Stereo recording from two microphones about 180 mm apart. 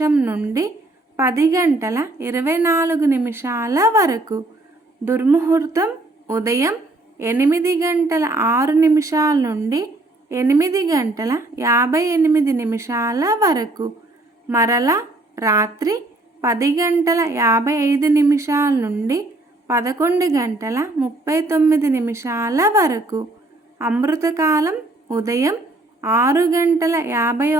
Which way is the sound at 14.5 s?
15° right (ahead or behind).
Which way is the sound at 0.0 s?
10° right (ahead or behind).